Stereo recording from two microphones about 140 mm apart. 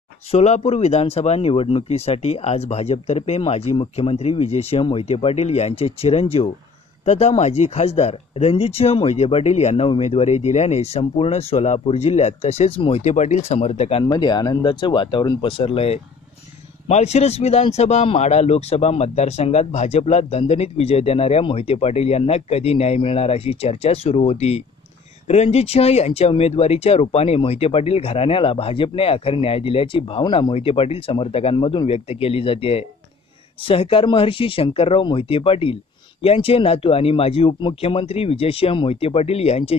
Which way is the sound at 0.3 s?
50° left (ahead or behind).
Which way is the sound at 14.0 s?
30° left (ahead or behind).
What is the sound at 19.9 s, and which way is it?
Speech, 50° left (ahead or behind).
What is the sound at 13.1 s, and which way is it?
Speech, 60° left (ahead or behind).